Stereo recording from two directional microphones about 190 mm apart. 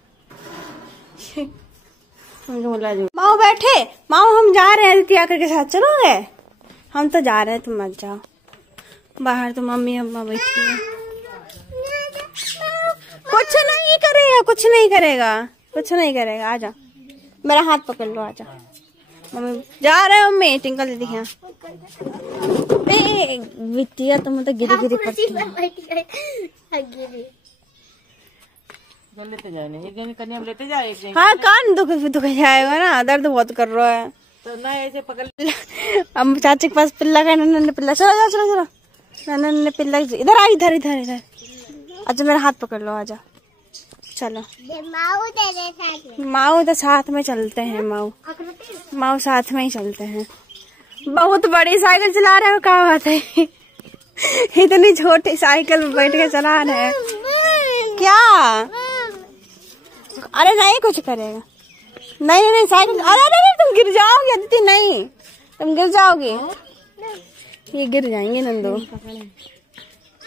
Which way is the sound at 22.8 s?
30° left (ahead or behind).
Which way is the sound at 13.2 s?
15° left (ahead or behind).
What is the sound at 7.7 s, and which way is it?
Speech, 10° right (ahead or behind).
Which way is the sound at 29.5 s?
35° right (ahead or behind).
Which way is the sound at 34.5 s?
30° right (ahead or behind).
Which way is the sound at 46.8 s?
10° left (ahead or behind).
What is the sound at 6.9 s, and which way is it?
A woman's voice, 10° left (ahead or behind).